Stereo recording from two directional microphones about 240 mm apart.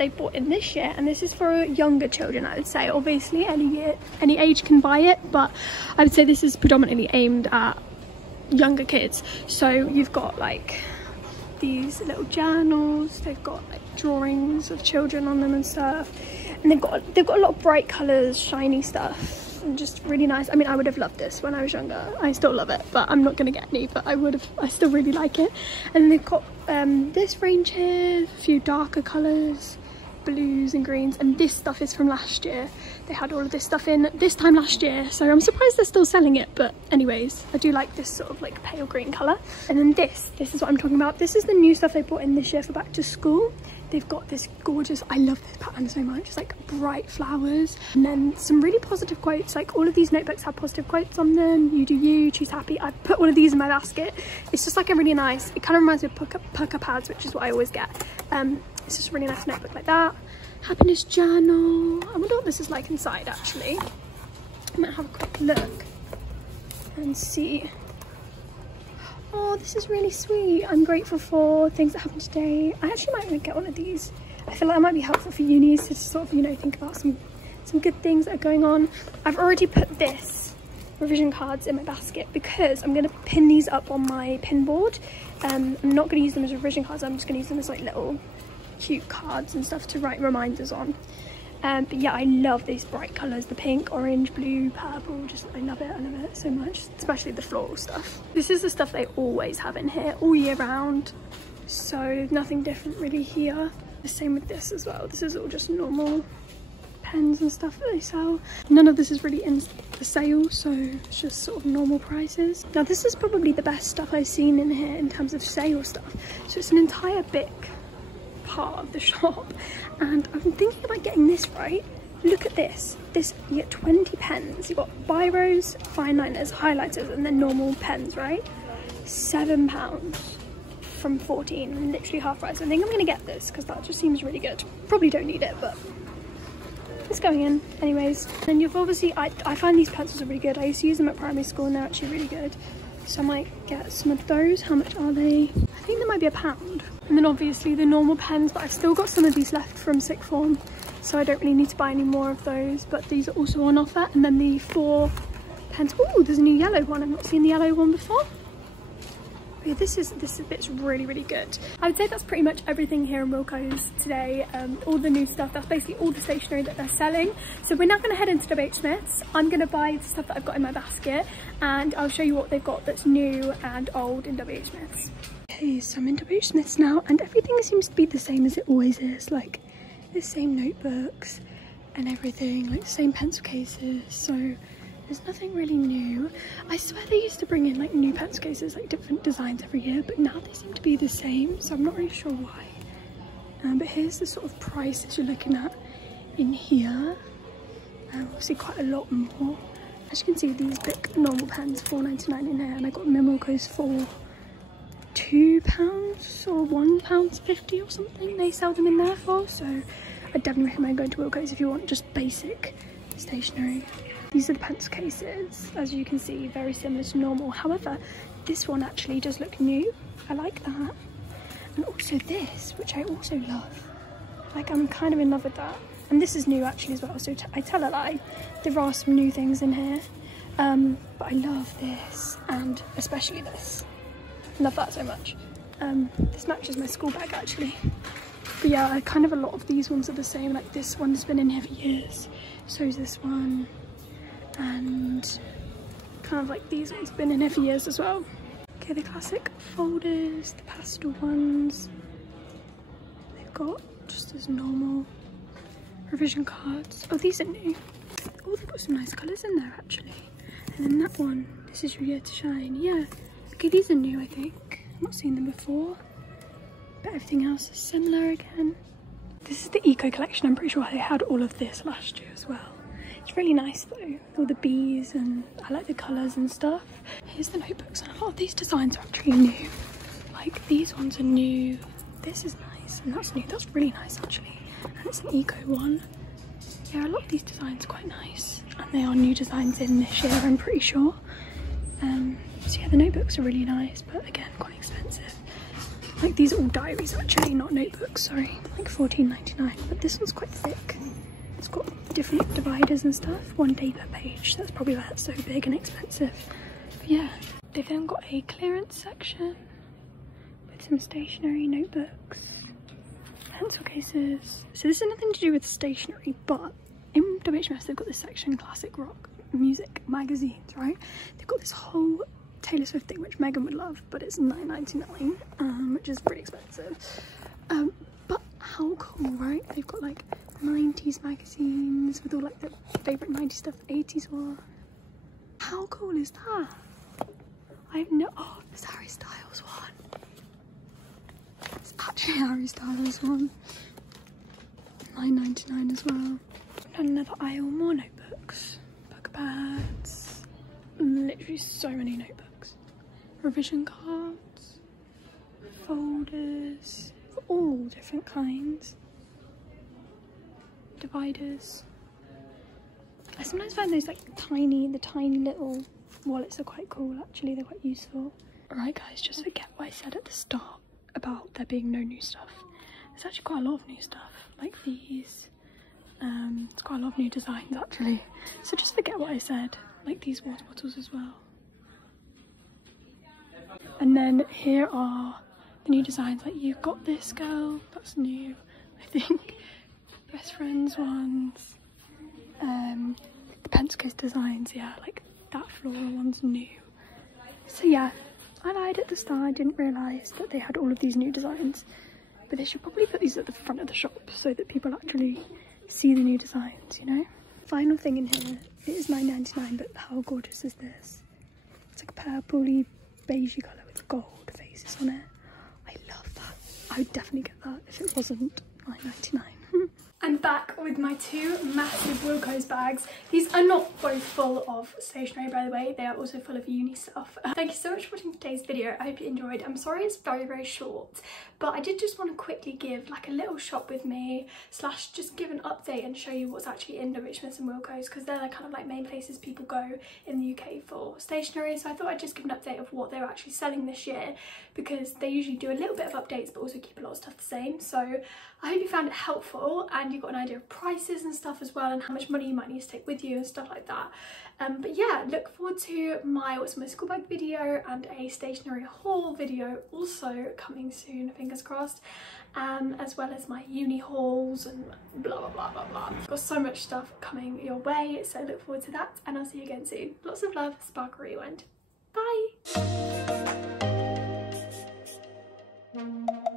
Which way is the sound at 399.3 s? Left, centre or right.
Centre.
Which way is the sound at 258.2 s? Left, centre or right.
Centre.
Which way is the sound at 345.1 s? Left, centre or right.
Centre.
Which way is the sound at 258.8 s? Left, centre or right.
Centre.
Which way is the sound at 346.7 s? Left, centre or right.
Centre.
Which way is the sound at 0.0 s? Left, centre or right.
Centre.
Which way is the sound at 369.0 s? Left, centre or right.
Centre.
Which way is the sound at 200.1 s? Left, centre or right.
Centre.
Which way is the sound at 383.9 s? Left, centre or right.
Centre.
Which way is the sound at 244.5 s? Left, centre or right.
Centre.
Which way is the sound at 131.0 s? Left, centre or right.
Centre.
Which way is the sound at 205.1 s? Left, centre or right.
Centre.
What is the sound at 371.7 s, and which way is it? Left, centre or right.
Speech, centre.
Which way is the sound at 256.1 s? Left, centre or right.
Centre.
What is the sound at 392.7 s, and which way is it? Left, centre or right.
Speech, centre.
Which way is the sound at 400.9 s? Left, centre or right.
Centre.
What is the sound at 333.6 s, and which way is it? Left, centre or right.
Speech, centre.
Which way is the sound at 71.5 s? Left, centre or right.
Centre.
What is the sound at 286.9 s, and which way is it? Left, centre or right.
A woman's voice, centre.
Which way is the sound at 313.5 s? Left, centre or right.
Centre.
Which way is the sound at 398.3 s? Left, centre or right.
Centre.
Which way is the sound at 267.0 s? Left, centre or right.
Centre.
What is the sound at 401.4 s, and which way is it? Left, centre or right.
Speech, centre.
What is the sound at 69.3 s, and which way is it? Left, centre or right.
A woman's voice, centre.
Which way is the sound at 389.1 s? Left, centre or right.
Centre.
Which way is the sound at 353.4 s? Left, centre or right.
Centre.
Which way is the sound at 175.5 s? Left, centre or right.
Centre.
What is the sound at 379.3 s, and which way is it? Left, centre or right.
A woman's voice, centre.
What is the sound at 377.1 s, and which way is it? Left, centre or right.
A woman's voice, centre.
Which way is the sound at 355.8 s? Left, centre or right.
Centre.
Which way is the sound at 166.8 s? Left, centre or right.
Centre.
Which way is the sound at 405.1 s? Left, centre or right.
Centre.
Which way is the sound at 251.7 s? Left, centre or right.
Right.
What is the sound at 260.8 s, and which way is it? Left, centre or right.
A woman's voice, centre.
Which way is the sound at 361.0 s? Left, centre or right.
Centre.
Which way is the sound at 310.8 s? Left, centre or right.
Centre.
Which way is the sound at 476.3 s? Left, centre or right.
Centre.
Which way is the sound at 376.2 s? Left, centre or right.
Centre.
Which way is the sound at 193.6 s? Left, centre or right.
Centre.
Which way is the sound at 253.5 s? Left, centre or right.
Centre.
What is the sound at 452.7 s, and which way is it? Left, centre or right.
A woman's voice, centre.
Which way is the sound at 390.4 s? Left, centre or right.
Centre.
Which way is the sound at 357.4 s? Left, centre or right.
Centre.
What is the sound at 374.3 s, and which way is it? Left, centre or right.
Whispering, centre.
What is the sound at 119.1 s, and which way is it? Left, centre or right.
Speech, centre.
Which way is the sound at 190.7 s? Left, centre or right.
Right.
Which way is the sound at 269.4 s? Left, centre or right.
Centre.